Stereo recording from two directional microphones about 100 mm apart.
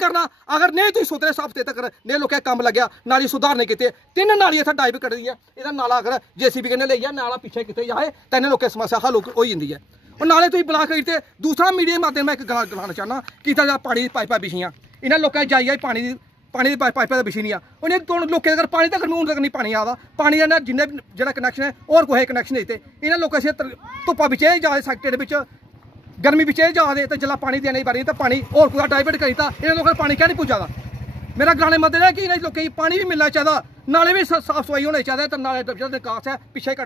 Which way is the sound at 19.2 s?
10° right (ahead or behind).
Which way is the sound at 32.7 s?
25° right (ahead or behind).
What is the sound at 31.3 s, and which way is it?
Speech, 35° right (ahead or behind).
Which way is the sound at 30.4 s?
20° right (ahead or behind).